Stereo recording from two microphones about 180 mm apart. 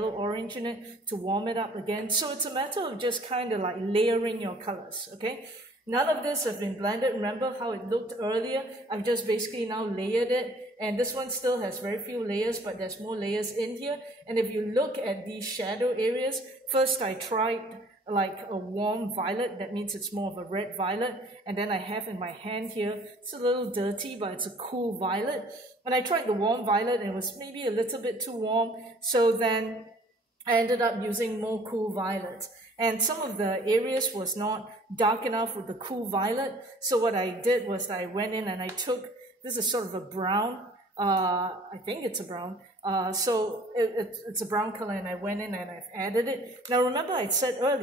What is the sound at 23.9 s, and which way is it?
A woman's voice, 30° right (ahead or behind).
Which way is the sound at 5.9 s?
20° right (ahead or behind).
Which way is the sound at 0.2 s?
25° right (ahead or behind).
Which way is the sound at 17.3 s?
30° right (ahead or behind).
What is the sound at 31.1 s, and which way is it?
A woman's voice, 10° right (ahead or behind).